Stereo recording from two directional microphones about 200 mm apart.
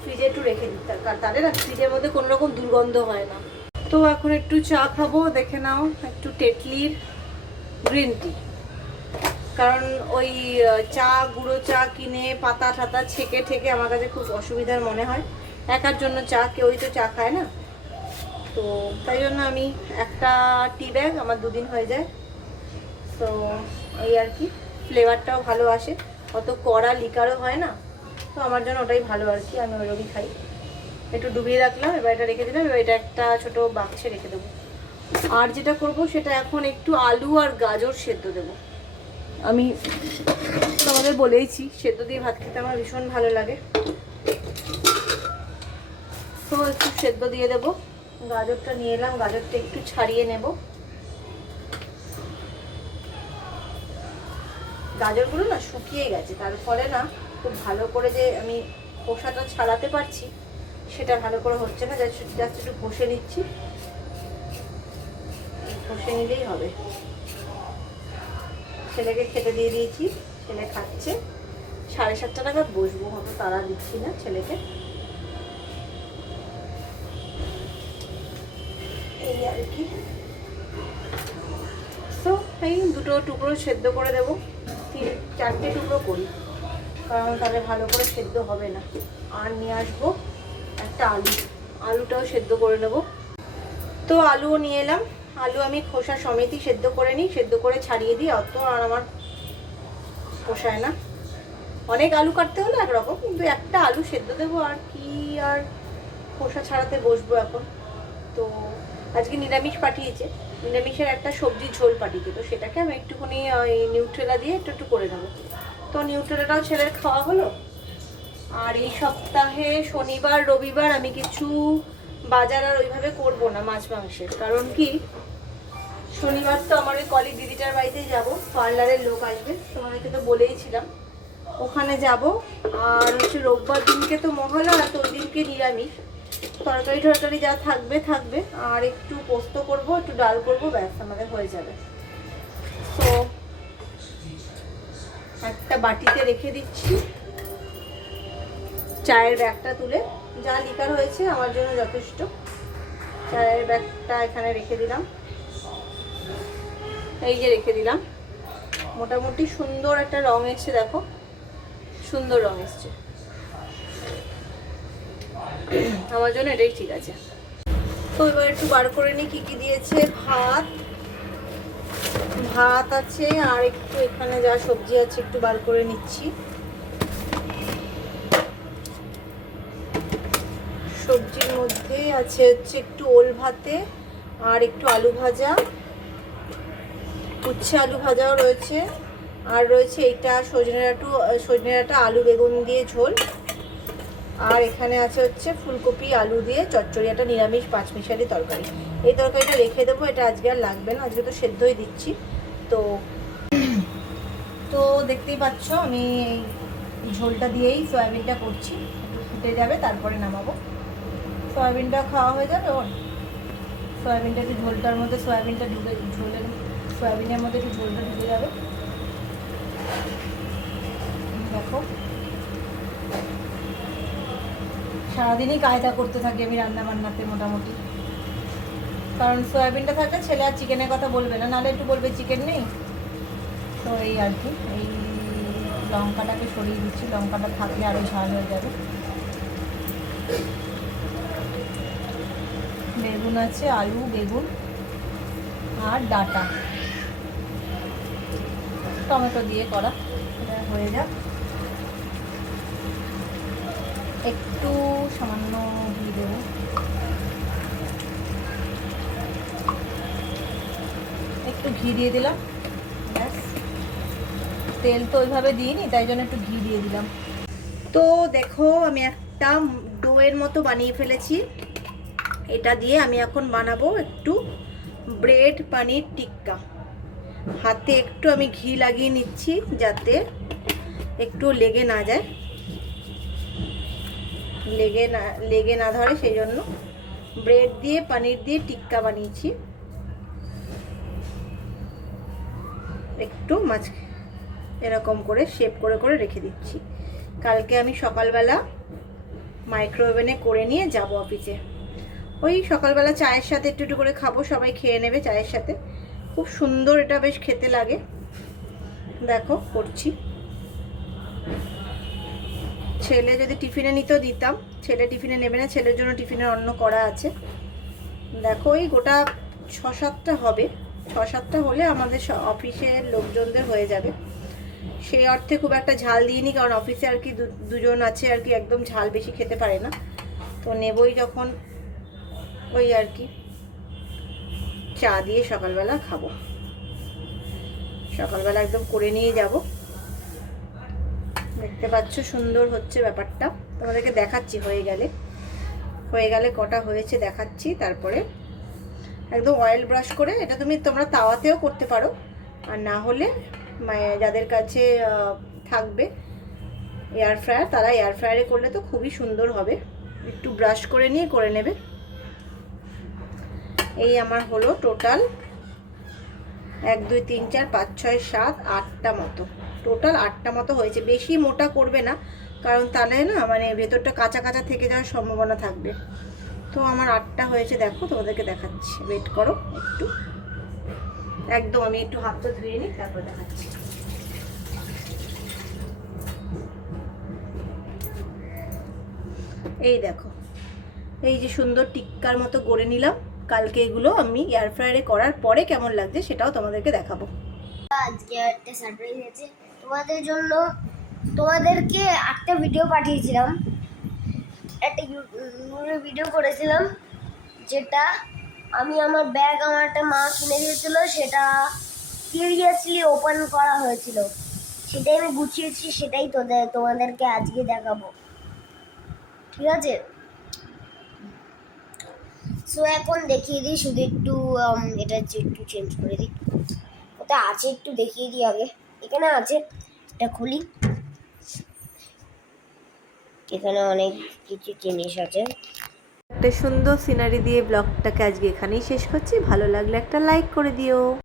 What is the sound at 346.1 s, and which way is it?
A woman's voice, 45° left (ahead or behind).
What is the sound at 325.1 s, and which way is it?
A woman's voice, 50° left (ahead or behind).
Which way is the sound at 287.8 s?
45° left (ahead or behind).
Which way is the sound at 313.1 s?
50° left (ahead or behind).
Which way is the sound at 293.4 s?
45° left (ahead or behind).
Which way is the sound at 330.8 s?
45° left (ahead or behind).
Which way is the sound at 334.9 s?
50° left (ahead or behind).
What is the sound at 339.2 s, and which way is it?
A woman's voice, 50° left (ahead or behind).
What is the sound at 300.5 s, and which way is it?
A woman's voice, 45° left (ahead or behind).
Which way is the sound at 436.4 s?
15° right (ahead or behind).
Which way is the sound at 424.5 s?
Centre (ahead or behind).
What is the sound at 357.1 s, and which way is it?
A woman's voice, 45° left (ahead or behind).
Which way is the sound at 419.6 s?
10° right (ahead or behind).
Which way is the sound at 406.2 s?
Centre (ahead or behind).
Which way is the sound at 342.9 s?
50° left (ahead or behind).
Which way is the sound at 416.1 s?
20° left (ahead or behind).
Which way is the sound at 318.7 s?
50° left (ahead or behind).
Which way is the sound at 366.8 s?
45° left (ahead or behind).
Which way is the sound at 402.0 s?
10° right (ahead or behind).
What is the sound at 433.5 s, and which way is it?
Speech, centre (ahead or behind).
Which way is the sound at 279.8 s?
55° left (ahead or behind).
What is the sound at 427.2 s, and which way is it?
A woman's voice, 10° right (ahead or behind).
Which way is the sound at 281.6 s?
55° left (ahead or behind).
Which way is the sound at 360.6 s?
50° left (ahead or behind).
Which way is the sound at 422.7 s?
5° right (ahead or behind).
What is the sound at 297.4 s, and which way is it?
A woman's voice, 45° left (ahead or behind).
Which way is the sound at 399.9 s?
Centre (ahead or behind).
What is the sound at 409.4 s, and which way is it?
A woman's voice, 10° right (ahead or behind).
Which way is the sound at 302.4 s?
50° left (ahead or behind).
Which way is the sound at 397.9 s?
5° right (ahead or behind).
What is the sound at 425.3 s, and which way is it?
Speech, 40° right (ahead or behind).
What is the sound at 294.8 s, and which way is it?
A woman's voice, 50° left (ahead or behind).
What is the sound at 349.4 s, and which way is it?
A woman's voice, 45° left (ahead or behind).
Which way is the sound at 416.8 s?
10° right (ahead or behind).